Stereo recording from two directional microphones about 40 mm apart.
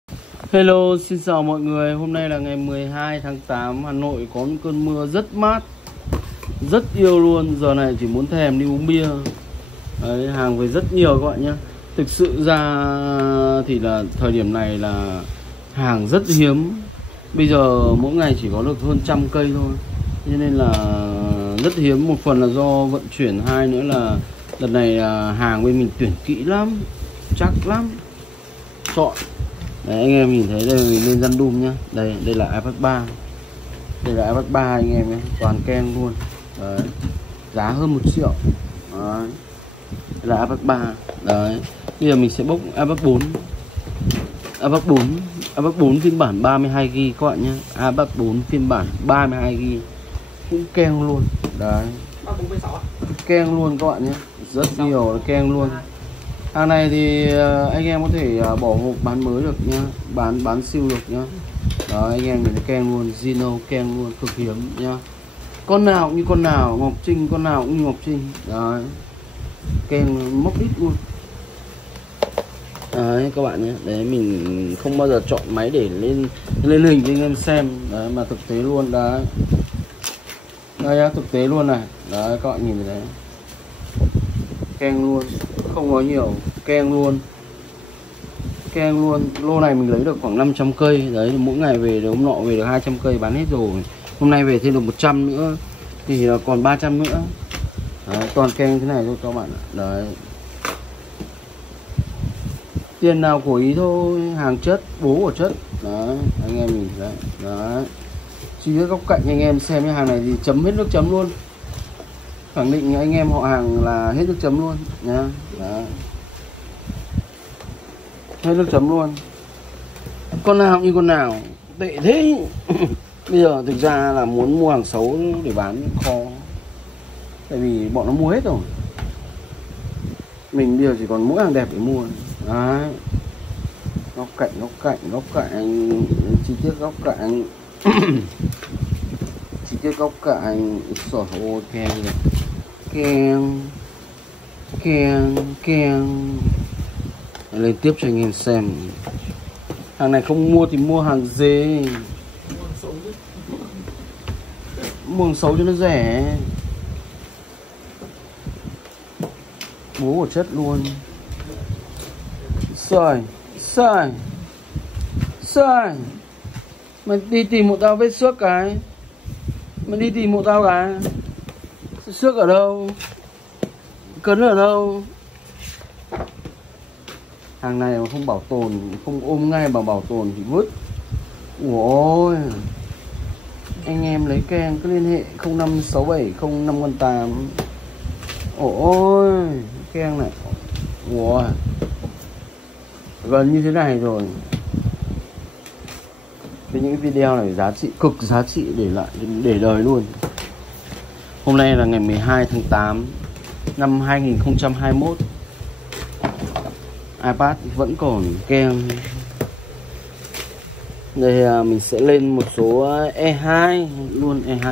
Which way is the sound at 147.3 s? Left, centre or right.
Right.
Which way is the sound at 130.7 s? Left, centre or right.
Right.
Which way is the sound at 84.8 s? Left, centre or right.
Right.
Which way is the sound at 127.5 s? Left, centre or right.
Right.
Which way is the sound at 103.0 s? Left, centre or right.
Right.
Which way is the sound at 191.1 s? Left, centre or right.
Right.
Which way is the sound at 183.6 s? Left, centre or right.
Right.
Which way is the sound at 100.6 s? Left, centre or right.
Right.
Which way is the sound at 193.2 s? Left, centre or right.
Right.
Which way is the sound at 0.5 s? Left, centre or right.
Right.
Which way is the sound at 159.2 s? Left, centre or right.
Right.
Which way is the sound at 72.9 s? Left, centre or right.
Right.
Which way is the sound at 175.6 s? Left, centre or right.
Right.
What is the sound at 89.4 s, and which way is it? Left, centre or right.
Speech, right.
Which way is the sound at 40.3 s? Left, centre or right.
Right.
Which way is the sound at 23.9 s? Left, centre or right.
Right.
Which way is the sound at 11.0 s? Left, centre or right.
Right.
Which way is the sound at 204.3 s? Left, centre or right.
Right.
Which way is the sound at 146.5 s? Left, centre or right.
Right.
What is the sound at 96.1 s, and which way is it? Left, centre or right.
Speech, right.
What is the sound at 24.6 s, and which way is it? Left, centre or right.
Speech, right.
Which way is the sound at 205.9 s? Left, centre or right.
Right.